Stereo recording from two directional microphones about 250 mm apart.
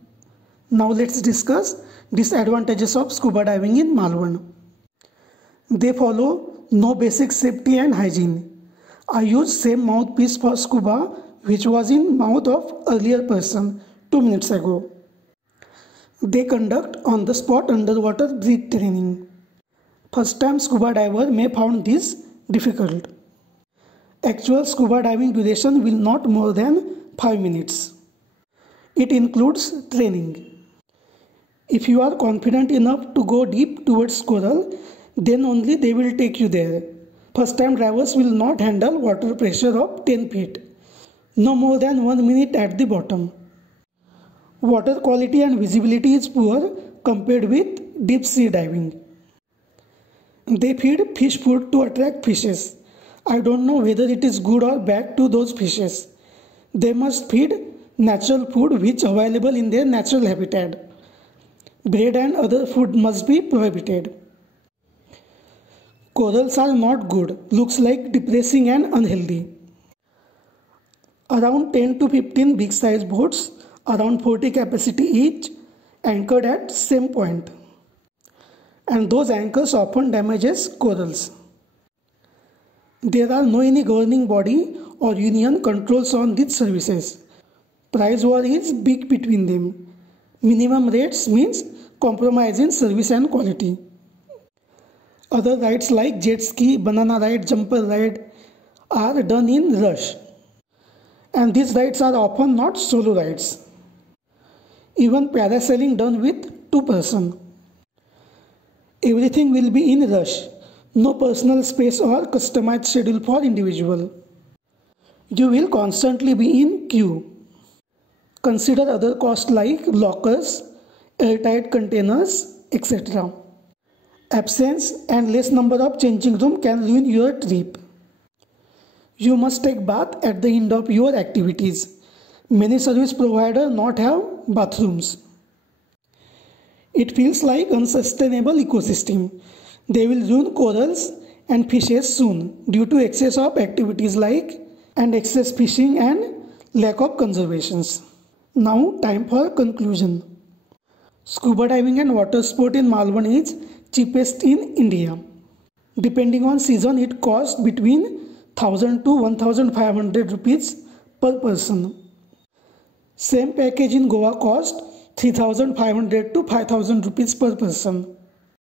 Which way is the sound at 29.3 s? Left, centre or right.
Centre.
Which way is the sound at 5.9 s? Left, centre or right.
Centre.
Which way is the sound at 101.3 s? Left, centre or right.
Right.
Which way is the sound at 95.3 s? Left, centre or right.
Right.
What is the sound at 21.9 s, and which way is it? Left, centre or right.
A woman's voice, centre.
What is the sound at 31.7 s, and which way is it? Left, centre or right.
Speech, right.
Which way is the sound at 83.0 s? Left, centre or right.
Right.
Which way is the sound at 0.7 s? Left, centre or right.
Centre.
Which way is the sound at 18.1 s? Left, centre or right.
Centre.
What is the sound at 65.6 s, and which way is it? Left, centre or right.
Speech, right.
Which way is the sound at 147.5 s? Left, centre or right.
Right.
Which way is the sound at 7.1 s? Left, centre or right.
Centre.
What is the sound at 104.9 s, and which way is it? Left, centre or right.
A woman's voice, right.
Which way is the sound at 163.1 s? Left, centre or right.
Right.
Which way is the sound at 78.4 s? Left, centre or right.
Right.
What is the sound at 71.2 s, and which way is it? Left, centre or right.
A woman's voice, right.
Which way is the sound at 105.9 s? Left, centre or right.
Right.